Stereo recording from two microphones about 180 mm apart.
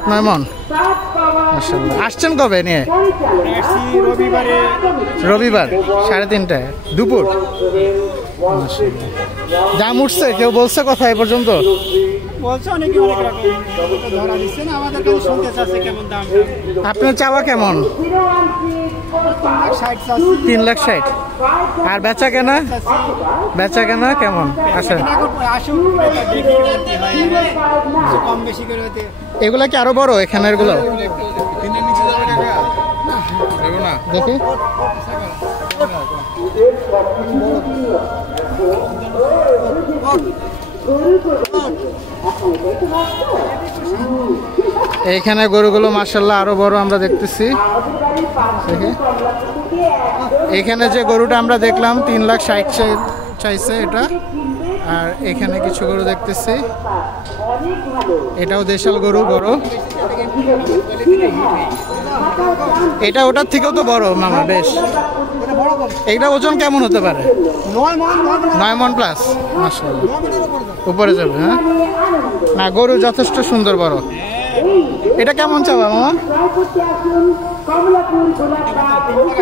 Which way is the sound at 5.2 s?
10° left (ahead or behind).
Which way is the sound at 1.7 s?
Centre (ahead or behind).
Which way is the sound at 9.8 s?
25° left (ahead or behind).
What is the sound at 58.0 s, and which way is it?
Speech, 20° right (ahead or behind).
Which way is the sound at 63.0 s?
Centre (ahead or behind).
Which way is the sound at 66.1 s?
Centre (ahead or behind).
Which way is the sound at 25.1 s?
10° right (ahead or behind).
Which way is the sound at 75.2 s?
10° left (ahead or behind).